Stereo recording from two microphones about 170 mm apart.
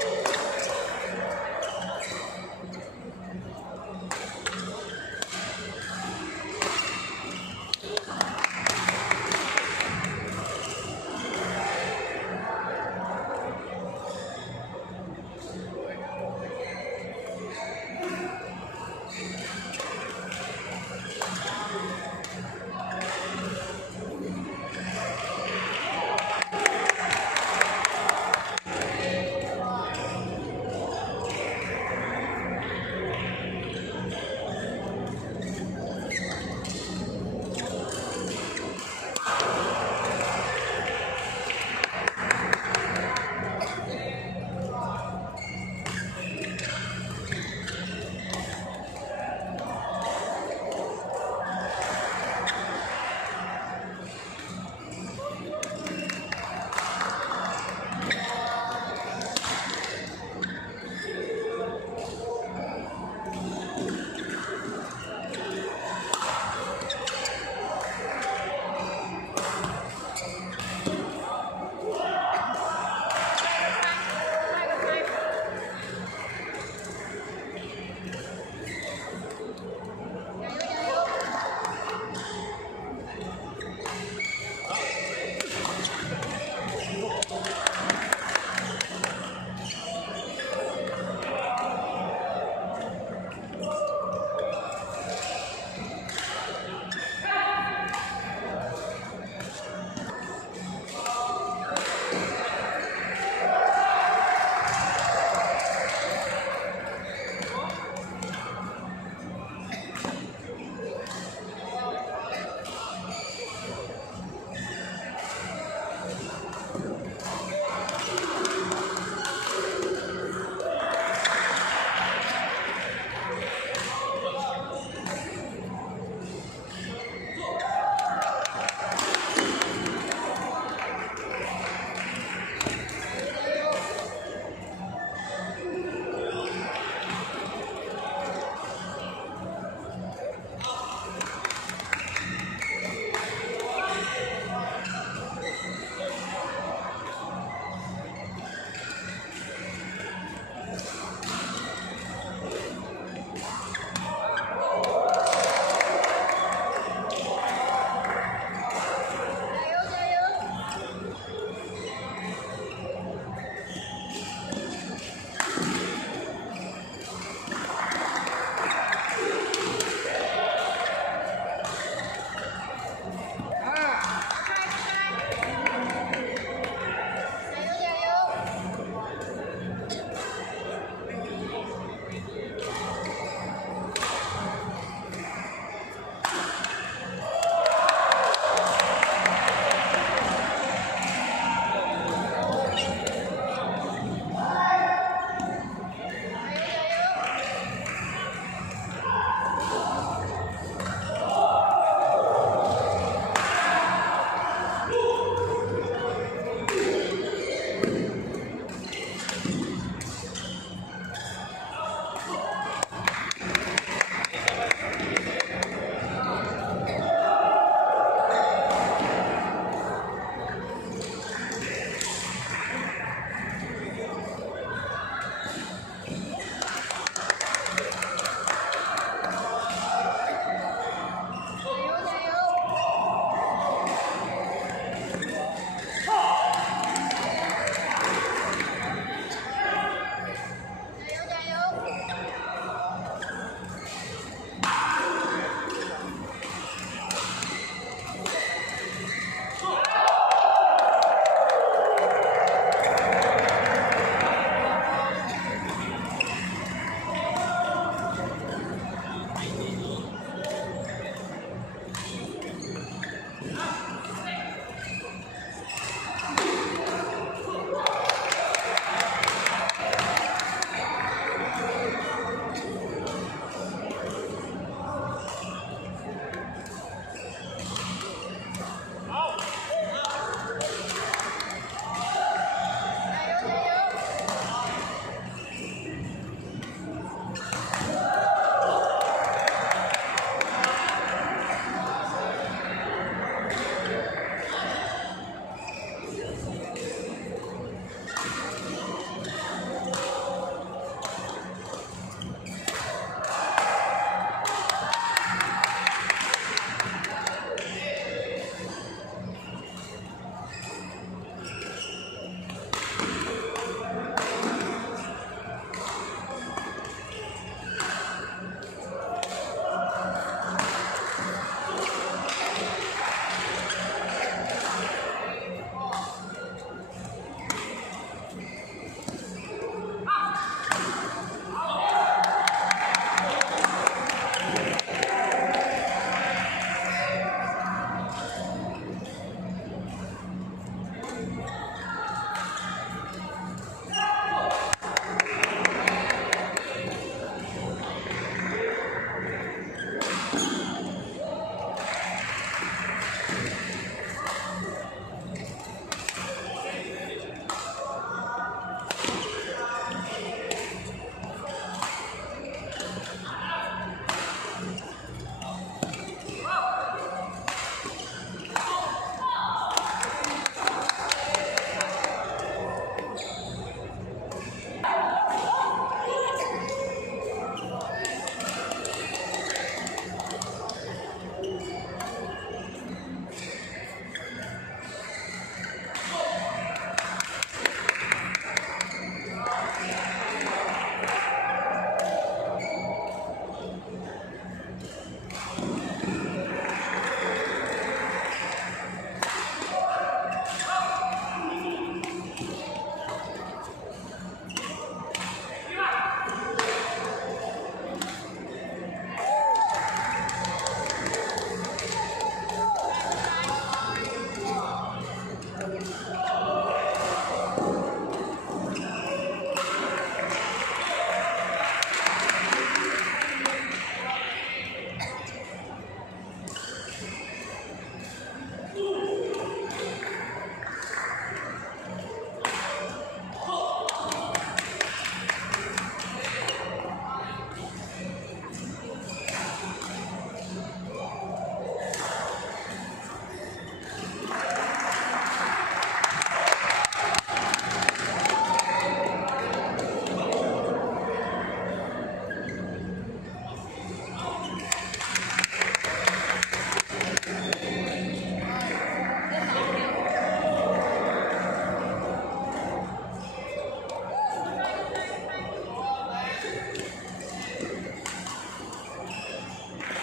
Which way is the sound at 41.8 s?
70° right (ahead or behind).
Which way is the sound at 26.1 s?
70° right (ahead or behind).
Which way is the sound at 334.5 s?
70° right (ahead or behind).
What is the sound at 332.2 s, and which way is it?
Applause, 75° right (ahead or behind).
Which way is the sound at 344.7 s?
75° right (ahead or behind).